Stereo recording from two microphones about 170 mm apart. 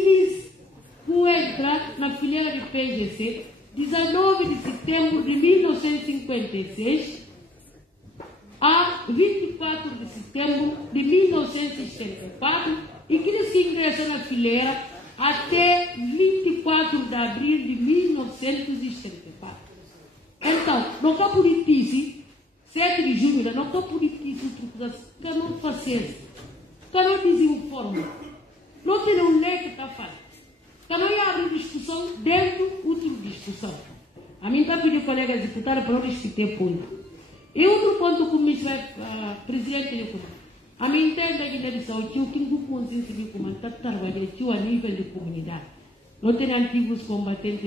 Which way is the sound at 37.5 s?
35° left (ahead or behind).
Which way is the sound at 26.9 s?
35° left (ahead or behind).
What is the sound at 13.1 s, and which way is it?
A woman's voice, 35° left (ahead or behind).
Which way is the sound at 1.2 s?
35° left (ahead or behind).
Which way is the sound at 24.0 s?
35° left (ahead or behind).